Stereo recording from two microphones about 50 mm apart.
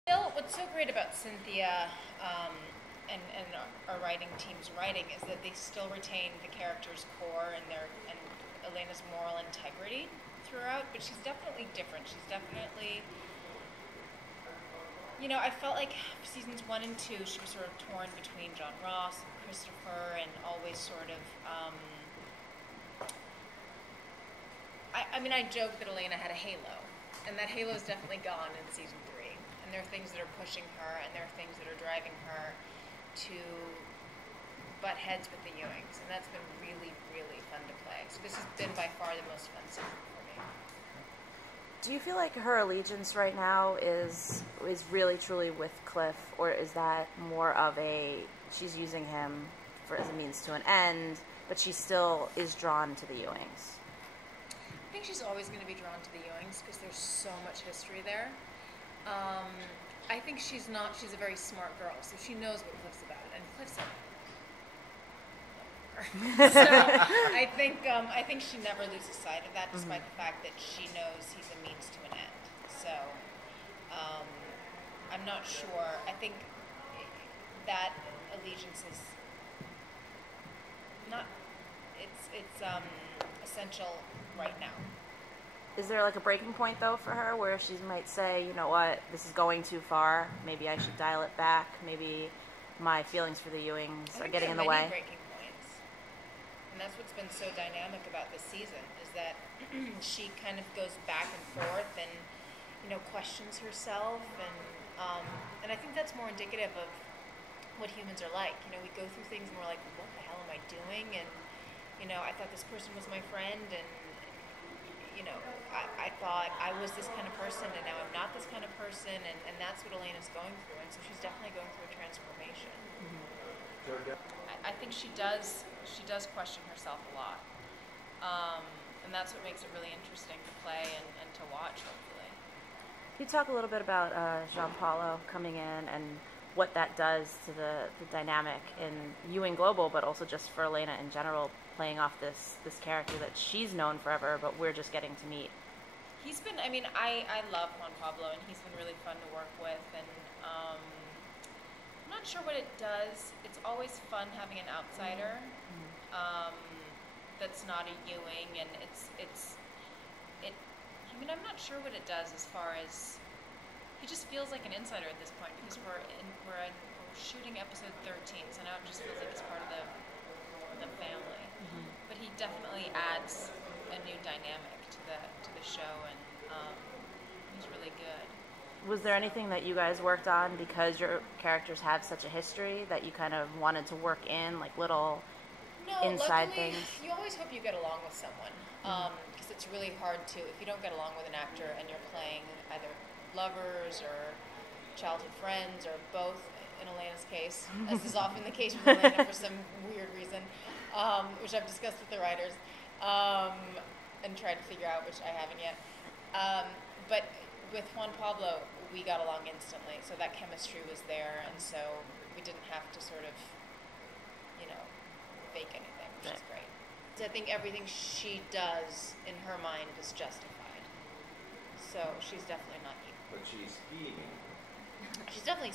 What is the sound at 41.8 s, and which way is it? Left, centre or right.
A woman's voice, left.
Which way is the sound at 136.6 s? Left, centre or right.
Left.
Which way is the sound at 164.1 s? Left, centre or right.
Centre.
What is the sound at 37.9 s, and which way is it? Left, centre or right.
Speech, centre.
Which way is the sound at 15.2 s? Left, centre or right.
Centre.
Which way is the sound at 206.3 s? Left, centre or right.
Centre.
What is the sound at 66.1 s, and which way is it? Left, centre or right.
Speech, left.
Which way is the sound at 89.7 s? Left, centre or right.
Left.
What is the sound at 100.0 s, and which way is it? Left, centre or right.
Speech, centre.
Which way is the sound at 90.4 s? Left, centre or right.
Left.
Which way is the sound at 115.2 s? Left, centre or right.
Centre.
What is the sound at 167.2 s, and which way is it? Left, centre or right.
Speech, centre.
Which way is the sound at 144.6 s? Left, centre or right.
Left.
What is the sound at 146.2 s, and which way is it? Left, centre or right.
A woman's voice, centre.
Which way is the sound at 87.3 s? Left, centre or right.
Left.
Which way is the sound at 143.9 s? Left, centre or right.
Left.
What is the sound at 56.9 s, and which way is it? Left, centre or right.
A woman's voice, centre.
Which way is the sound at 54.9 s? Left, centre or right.
Centre.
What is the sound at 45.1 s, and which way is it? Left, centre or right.
A woman's voice, left.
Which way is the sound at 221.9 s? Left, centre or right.
Centre.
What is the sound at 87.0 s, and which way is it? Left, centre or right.
Speech, left.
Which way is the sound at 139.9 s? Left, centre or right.
Left.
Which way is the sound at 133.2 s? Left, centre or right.
Left.